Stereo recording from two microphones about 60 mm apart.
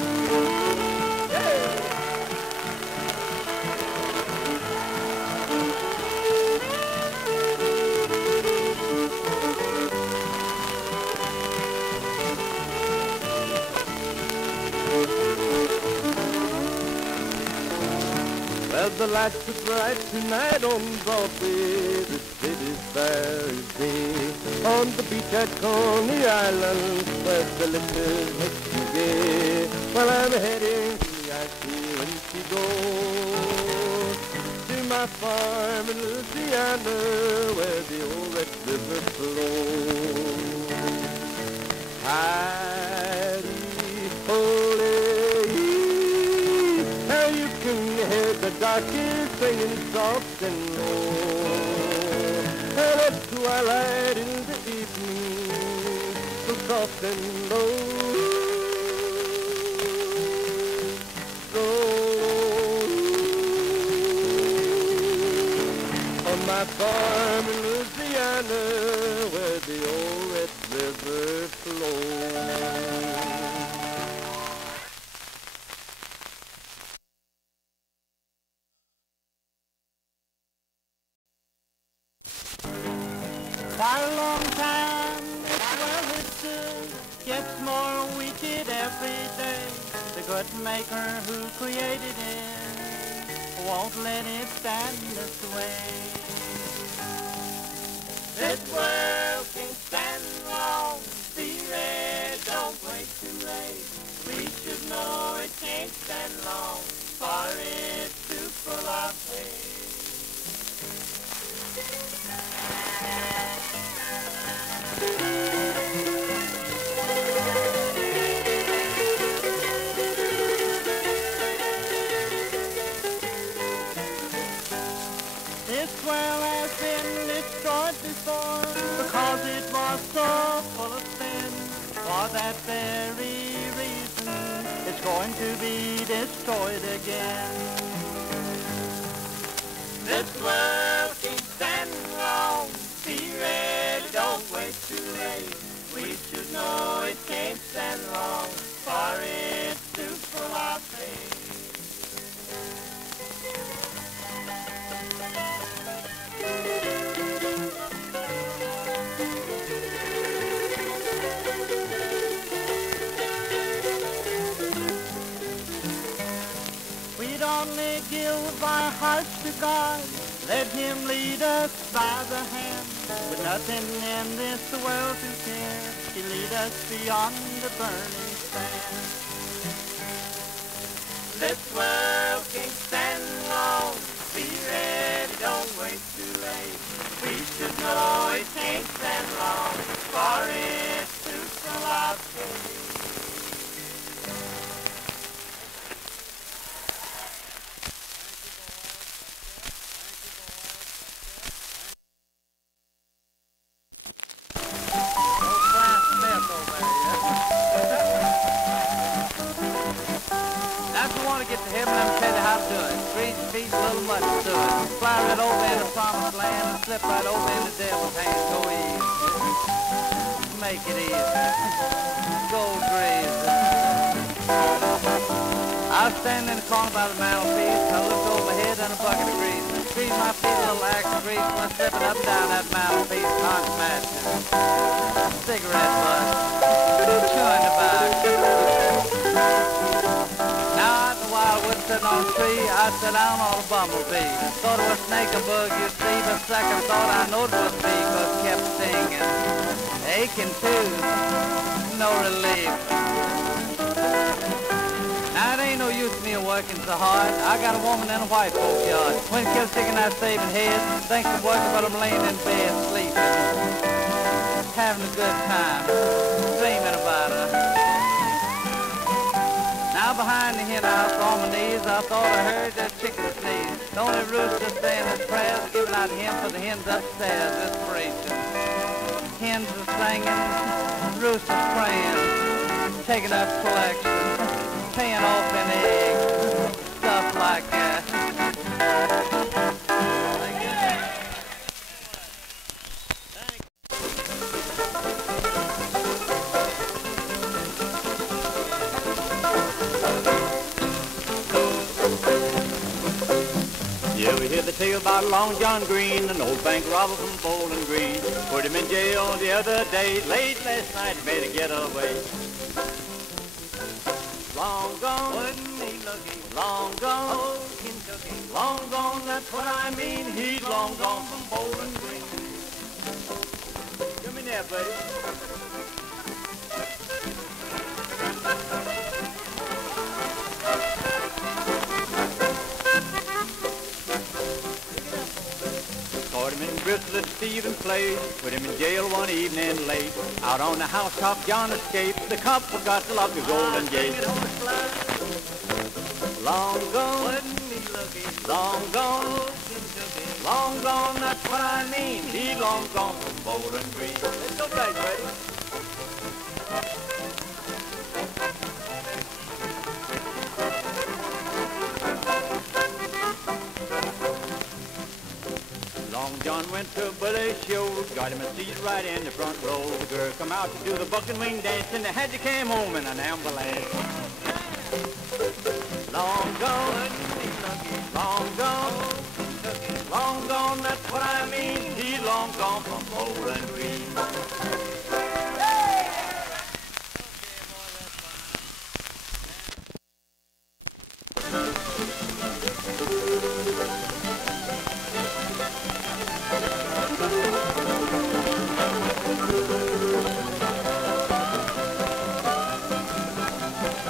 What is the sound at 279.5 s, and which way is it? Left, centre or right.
Music, centre.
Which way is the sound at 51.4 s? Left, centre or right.
Centre.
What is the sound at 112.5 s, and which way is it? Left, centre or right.
Music, centre.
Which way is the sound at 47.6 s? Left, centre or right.
Centre.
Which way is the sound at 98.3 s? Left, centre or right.
Centre.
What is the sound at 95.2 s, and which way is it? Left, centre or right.
Music, centre.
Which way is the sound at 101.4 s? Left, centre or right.
Left.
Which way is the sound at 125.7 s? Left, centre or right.
Centre.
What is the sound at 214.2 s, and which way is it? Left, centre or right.
Music, centre.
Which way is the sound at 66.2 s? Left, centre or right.
Centre.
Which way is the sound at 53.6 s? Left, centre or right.
Centre.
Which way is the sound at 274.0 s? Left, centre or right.
Centre.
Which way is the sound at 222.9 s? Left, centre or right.
Centre.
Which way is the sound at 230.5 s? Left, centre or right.
Centre.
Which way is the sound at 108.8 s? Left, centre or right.
Centre.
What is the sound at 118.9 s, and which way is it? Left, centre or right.
Music, centre.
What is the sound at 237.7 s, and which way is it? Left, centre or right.
Music, centre.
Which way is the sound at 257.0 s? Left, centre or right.
Centre.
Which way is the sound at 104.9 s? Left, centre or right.
Left.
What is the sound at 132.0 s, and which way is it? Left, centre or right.
Music, centre.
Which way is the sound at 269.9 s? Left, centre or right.
Centre.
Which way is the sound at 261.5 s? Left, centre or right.
Centre.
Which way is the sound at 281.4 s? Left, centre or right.
Centre.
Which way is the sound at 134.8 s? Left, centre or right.
Centre.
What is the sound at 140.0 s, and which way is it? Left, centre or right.
Music, centre.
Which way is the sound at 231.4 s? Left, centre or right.
Centre.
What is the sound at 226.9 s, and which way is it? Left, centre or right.
Speech, centre.